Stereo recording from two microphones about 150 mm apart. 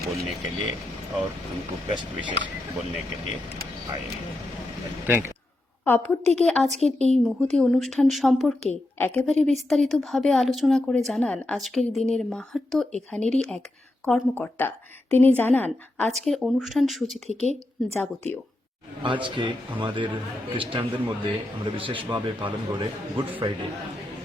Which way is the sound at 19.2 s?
30° right (ahead or behind).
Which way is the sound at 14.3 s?
15° left (ahead or behind).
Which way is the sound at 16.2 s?
Centre (ahead or behind).